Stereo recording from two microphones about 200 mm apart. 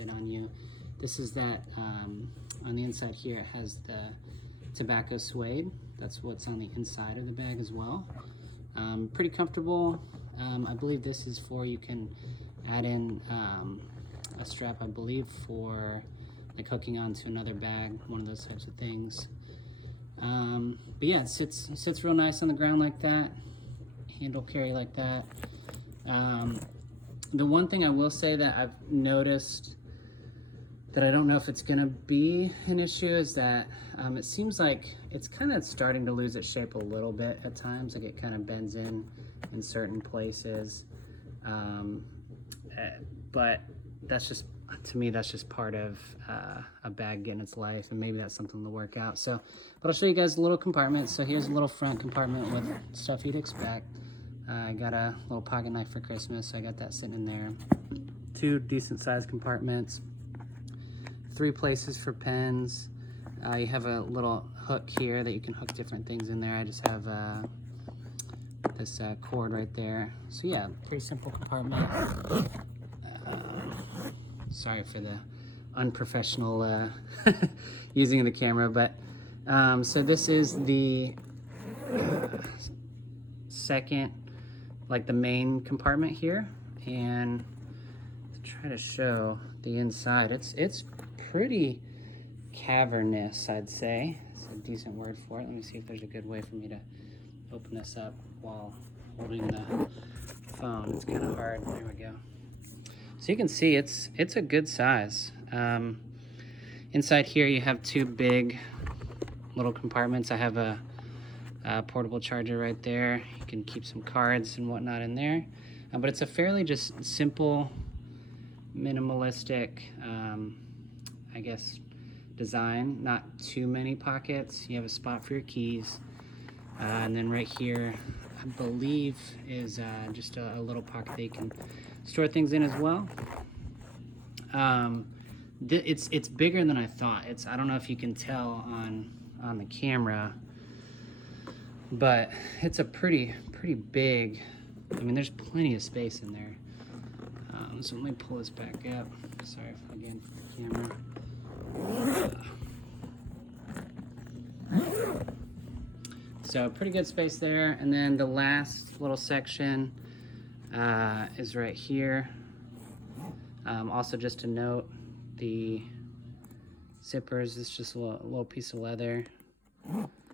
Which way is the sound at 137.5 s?
Centre (ahead or behind).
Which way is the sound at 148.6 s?
30° right (ahead or behind).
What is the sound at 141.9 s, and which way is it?
Speech, 10° left (ahead or behind).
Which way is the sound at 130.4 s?
40° right (ahead or behind).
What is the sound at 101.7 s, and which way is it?
Speech, 5° left (ahead or behind).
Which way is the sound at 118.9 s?
40° right (ahead or behind).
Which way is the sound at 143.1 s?
30° right (ahead or behind).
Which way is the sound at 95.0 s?
30° right (ahead or behind).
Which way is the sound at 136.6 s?
30° right (ahead or behind).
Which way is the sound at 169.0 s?
10° right (ahead or behind).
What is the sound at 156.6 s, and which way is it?
Speech, 30° right (ahead or behind).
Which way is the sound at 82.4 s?
25° right (ahead or behind).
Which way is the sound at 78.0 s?
25° right (ahead or behind).